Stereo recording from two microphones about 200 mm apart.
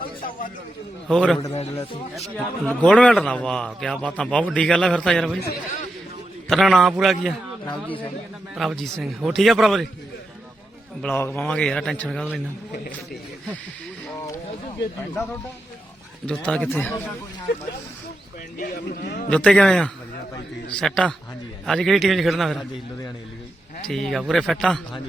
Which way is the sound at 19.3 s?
5° left (ahead or behind).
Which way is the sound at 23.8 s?
Centre (ahead or behind).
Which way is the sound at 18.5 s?
50° left (ahead or behind).